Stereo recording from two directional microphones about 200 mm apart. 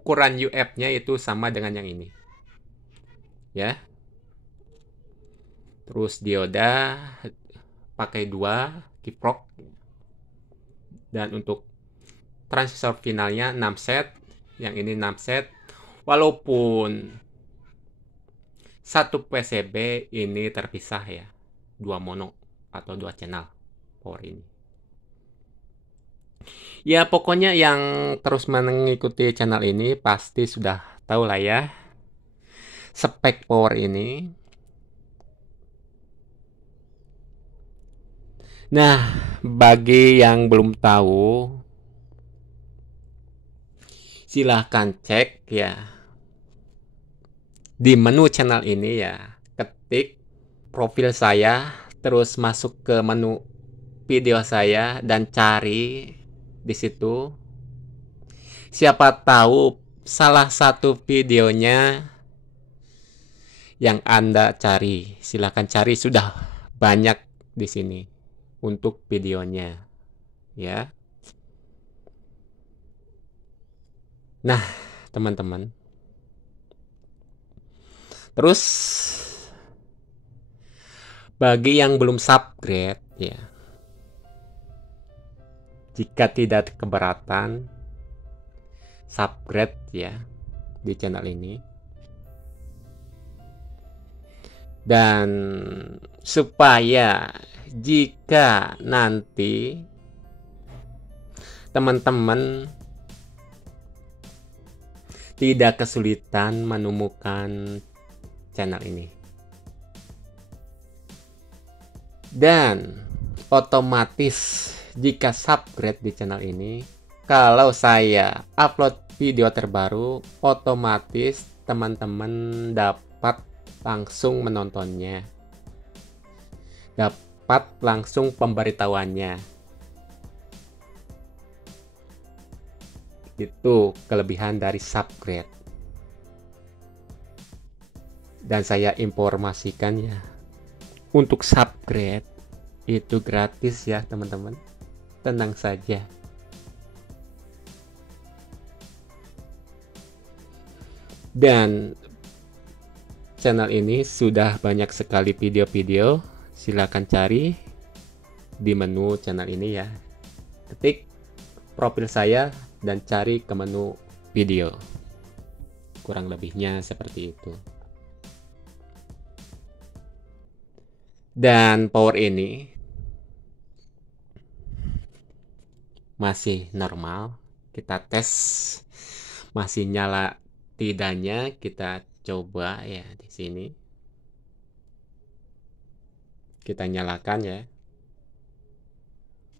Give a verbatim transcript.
ukuran U F-nya itu sama dengan yang ini. Ya. Terus dioda pakai dua kiprok. Dan untuk transistor finalnya enam set, yang ini enam set. Walaupun satu P C B ini terpisah ya, dua mono atau dua channel power ini. Ya pokoknya yang terus mengikuti channel ini pasti sudah tahu lah ya spek power ini. Nah, bagi yang belum tahu, silahkan cek ya di menu channel ini ya, ketik profil saya, terus masuk ke menu video saya dan cari di situ. Siapa tahu salah satu videonya yang Anda cari, silahkan cari, sudah banyak di sini untuk videonya ya. Nah, teman-teman, terus bagi yang belum subscribe ya, jika tidak keberatan subscribe ya di channel ini, dan supaya jika nanti teman-teman tidak kesulitan menemukan channel ini, dan otomatis jika subscribe di channel ini, kalau saya upload video terbaru, otomatis teman-teman dapat langsung menontonnya, dapat langsung pemberitahuannya. Itu kelebihan dari subscribe. Dan saya informasikan ya, untuk subscribe itu gratis ya teman-teman, tenang saja. Dan channel ini sudah banyak sekali video-video, silahkan cari di menu channel ini ya, ketik profil saya dan cari ke menu video, kurang lebihnya seperti itu. Dan power ini masih normal, kita tes masih nyala tidaknya, kita coba ya di sini. Kita nyalakan ya.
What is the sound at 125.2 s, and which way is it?
Music, centre (ahead or behind).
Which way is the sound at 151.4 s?
30° right (ahead or behind).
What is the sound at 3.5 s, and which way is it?
Speech, 15° right (ahead or behind).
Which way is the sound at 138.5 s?
15° right (ahead or behind).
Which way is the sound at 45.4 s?
10° left (ahead or behind).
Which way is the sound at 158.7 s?
35° right (ahead or behind).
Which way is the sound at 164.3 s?
40° right (ahead or behind).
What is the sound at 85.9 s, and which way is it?
Speech, 10° right (ahead or behind).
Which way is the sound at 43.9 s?
25° right (ahead or behind).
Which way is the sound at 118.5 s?
15° right (ahead or behind).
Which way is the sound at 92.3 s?
Centre (ahead or behind).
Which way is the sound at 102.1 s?
20° left (ahead or behind).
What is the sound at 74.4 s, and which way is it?
Speech, 15° left (ahead or behind).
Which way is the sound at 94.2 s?
30° right (ahead or behind).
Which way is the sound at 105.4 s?
10° right (ahead or behind).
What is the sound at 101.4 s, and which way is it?
Music, centre (ahead or behind).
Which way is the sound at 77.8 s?
25° left (ahead or behind).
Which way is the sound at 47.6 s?
40° left (ahead or behind).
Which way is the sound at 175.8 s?
25° right (ahead or behind).